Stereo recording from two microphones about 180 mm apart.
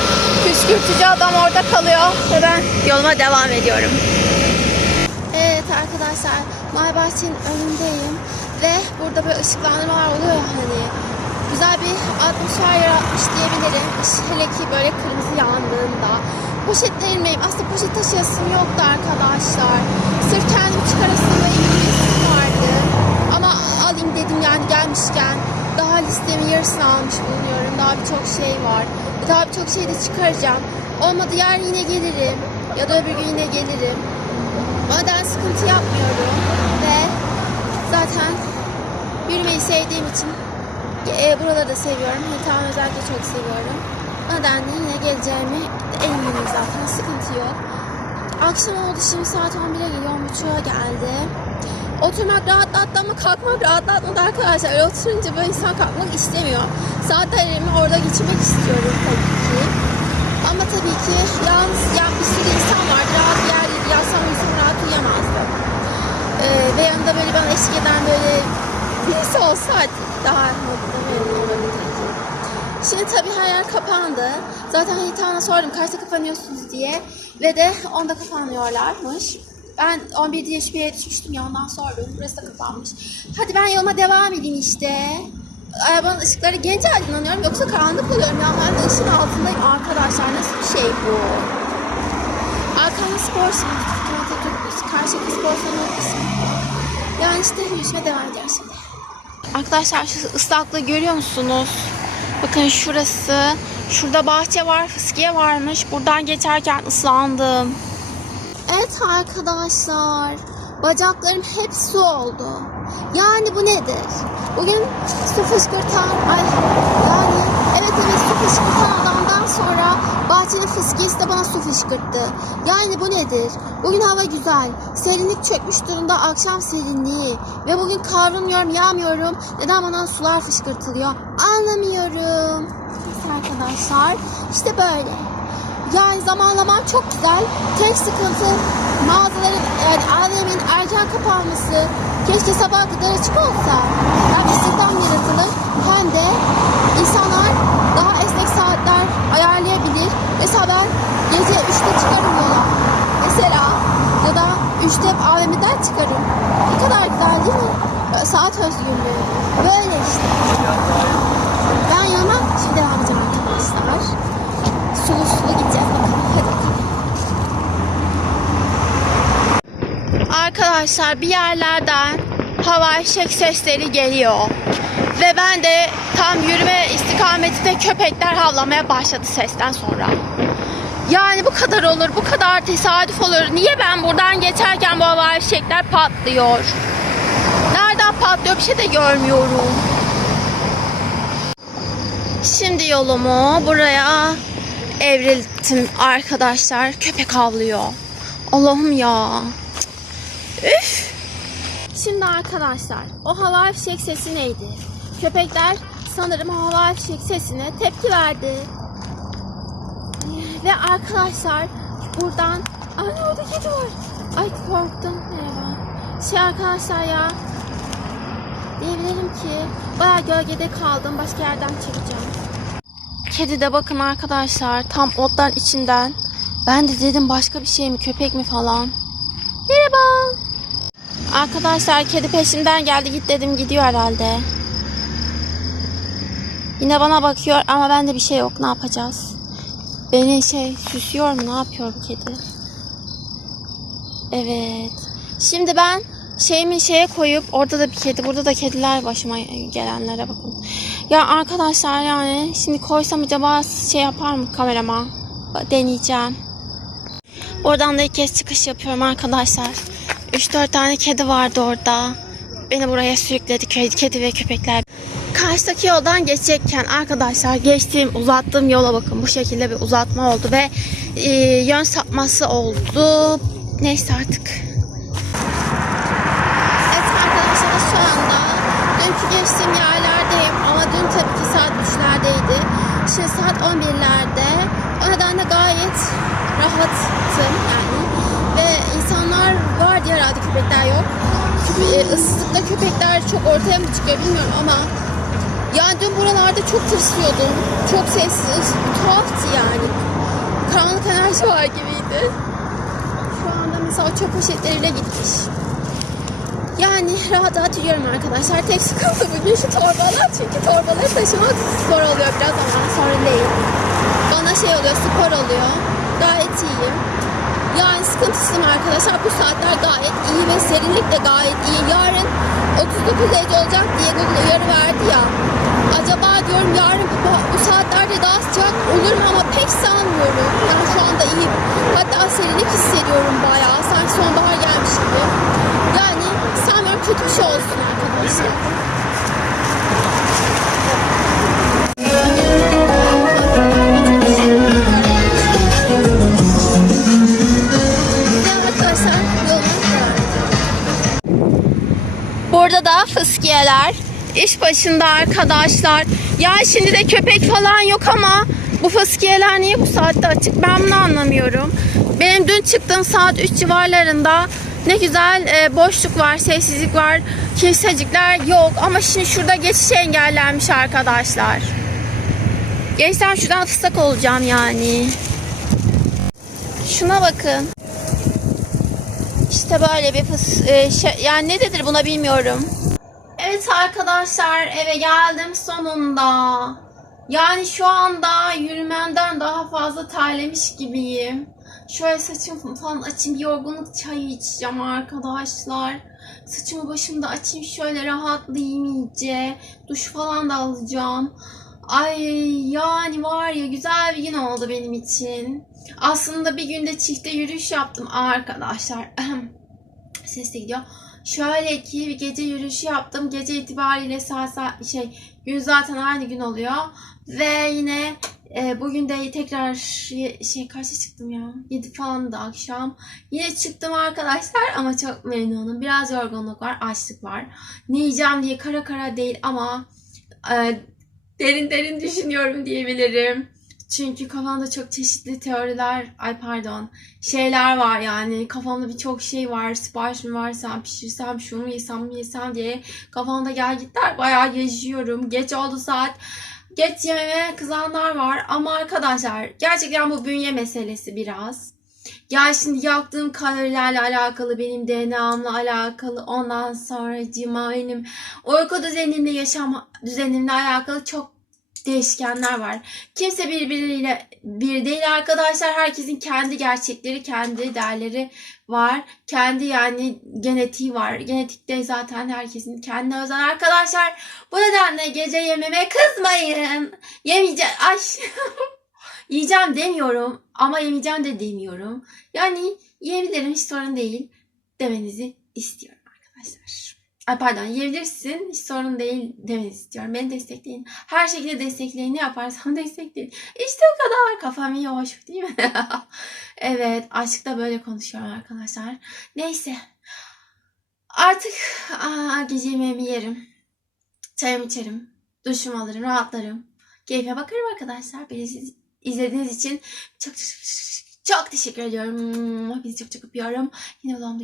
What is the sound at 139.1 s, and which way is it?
Speech, 20° right (ahead or behind).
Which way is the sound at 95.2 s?
Centre (ahead or behind).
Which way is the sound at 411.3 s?
Centre (ahead or behind).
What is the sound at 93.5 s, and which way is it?
Vehicle, 5° left (ahead or behind).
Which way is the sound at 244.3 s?
5° right (ahead or behind).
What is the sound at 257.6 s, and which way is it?
Speech, 10° right (ahead or behind).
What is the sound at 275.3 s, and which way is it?
Vehicle, 5° right (ahead or behind).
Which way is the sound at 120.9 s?
20° right (ahead or behind).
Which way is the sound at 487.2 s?
Centre (ahead or behind).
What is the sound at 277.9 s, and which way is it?
Music, 20° right (ahead or behind).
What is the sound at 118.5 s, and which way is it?
Vehicle, 20° left (ahead or behind).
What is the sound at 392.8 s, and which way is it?
Speech, centre (ahead or behind).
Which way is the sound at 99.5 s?
5° left (ahead or behind).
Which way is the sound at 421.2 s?
Centre (ahead or behind).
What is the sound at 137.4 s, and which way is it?
Speech, 25° left (ahead or behind).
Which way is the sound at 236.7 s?
10° right (ahead or behind).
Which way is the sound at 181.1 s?
15° right (ahead or behind).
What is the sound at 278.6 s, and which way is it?
Vehicle, 5° right (ahead or behind).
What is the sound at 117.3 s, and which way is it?
Vehicle, 20° right (ahead or behind).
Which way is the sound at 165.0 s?
Centre (ahead or behind).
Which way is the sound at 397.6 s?
Centre (ahead or behind).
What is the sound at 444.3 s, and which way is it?
Speech, centre (ahead or behind).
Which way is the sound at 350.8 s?
5° right (ahead or behind).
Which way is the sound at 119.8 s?
20° right (ahead or behind).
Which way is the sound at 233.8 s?
5° right (ahead or behind).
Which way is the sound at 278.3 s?
25° right (ahead or behind).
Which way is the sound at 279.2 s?
25° right (ahead or behind).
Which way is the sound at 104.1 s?
15° left (ahead or behind).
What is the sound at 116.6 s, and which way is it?
Speech, 5° left (ahead or behind).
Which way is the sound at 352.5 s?
Centre (ahead or behind).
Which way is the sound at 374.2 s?
Centre (ahead or behind).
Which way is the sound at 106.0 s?
Centre (ahead or behind).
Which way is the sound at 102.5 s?
Centre (ahead or behind).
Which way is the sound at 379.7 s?
5° left (ahead or behind).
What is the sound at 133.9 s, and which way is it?
Speech, 20° right (ahead or behind).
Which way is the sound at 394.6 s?
Centre (ahead or behind).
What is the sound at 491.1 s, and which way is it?
A woman's voice, centre (ahead or behind).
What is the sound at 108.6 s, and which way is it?
Speech, 20° right (ahead or behind).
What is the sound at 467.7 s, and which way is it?
A woman's voice, centre (ahead or behind).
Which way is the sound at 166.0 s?
20° left (ahead or behind).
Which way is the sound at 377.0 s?
5° right (ahead or behind).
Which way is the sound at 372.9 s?
Centre (ahead or behind).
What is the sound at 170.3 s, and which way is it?
Speech, centre (ahead or behind).